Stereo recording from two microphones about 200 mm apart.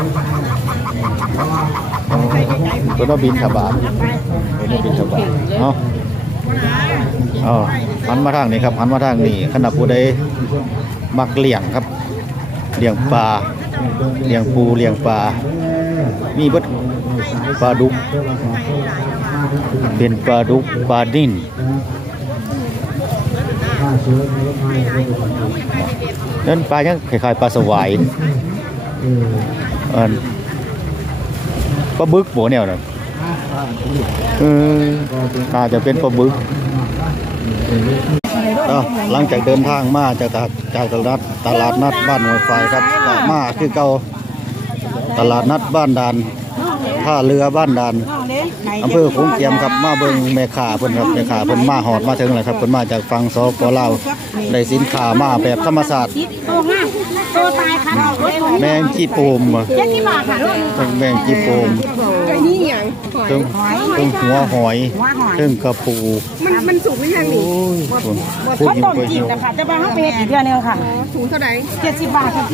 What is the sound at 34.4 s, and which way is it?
Speech, 10° right (ahead or behind).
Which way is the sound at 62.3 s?
45° right (ahead or behind).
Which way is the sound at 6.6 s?
50° left (ahead or behind).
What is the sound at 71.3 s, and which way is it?
Speech, 65° right (ahead or behind).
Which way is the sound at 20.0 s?
5° right (ahead or behind).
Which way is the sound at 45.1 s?
5° right (ahead or behind).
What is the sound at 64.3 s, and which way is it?
Speech, centre (ahead or behind).